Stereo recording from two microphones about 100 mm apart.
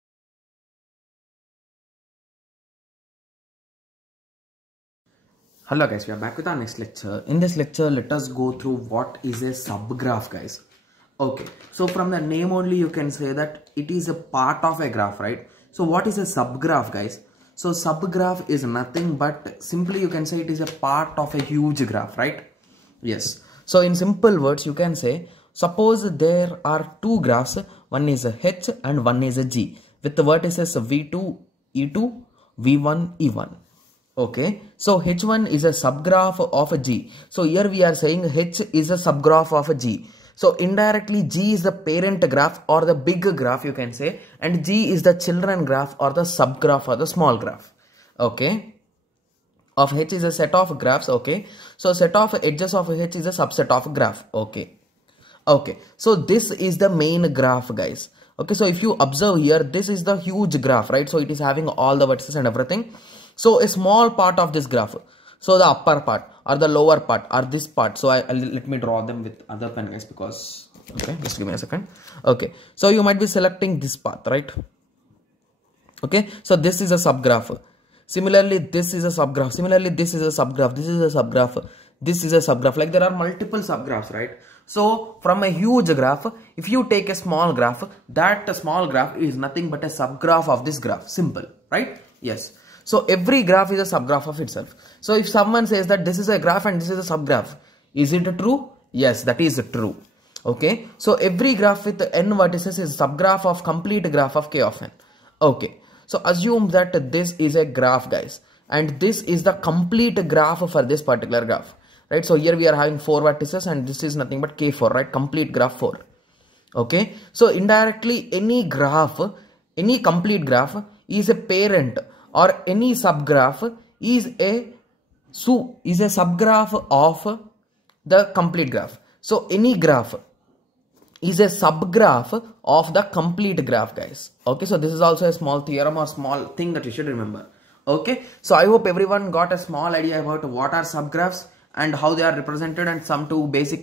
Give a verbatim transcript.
Hello guys, we are back with our next lecture. In this lecture, let us go through what is a subgraph, guys. Okay, so from the name only you can say that it is a part of a graph, right? So what is a subgraph, guys? So subgraph is nothing but simply you can say it is a part of a huge graph, right? Yes. So in simple words you can say, suppose there are two graphs, one is a H and one is a G with the vertices V two, E two, V one, E one. Okay, so H one is a subgraph of a G. So here we are saying H is a subgraph of a G. So indirectly G is the parent graph or the big graph you can say, and G is the children graph or the subgraph or the small graph. Okay, of H is a set of graphs. Okay, so set of edges of H is a subset of graph. Okay, okay, so this is the main graph, guys. Okay, so if you observe here, this is the huge graph, right? So it is having all the vertices and everything. So a small part of this graph, so the upper part or the lower part or this part. So I, I let me draw them with other pen, guys, because okay, just give me a second. Okay, so you might be selecting this path, right? Okay, so this is a subgraph. Similarly, this is a subgraph. Similarly, this is a subgraph. This is a subgraph. This is a subgraph. Like there are multiple subgraphs, right? So from a huge graph, if you take a small graph, that small graph is nothing but a subgraph of this graph. Simple, right? Yes. So every graph is a subgraph of itself. So if someone says that this is a graph and this is a subgraph, is it true? Yes, that is true. Okay. So every graph with n vertices is subgraph of complete graph of k of n. Okay. So assume that this is a graph, guys, and this is the complete graph for this particular graph, right? So here we are having four vertices and this is nothing but k four, right? Complete graph four. Okay. So indirectly any graph, any complete graph is a parent, or any subgraph is a so is a subgraph of the complete graph. So any graph is a subgraph of the complete graph, guys. Okay, so this is also a small theorem or small thing that you should remember. Okay, so I hope everyone got a small idea about what are subgraphs and how they are represented and some two basic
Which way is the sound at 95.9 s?
35° left (ahead or behind).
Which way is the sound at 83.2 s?
45° left (ahead or behind).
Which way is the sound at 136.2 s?
25° left (ahead or behind).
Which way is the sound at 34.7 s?
65° left (ahead or behind).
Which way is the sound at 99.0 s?
40° left (ahead or behind).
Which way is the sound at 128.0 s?
50° left (ahead or behind).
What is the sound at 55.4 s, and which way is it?
Speech, 40° left (ahead or behind).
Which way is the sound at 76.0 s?
65° left (ahead or behind).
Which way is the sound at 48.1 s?
45° left (ahead or behind).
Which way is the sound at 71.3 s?
30° left (ahead or behind).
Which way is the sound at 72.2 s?
50° left (ahead or behind).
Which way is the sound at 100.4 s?
40° left (ahead or behind).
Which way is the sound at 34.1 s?
40° left (ahead or behind).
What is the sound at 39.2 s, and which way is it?
Speech, 35° left (ahead or behind).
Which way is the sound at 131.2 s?
45° left (ahead or behind).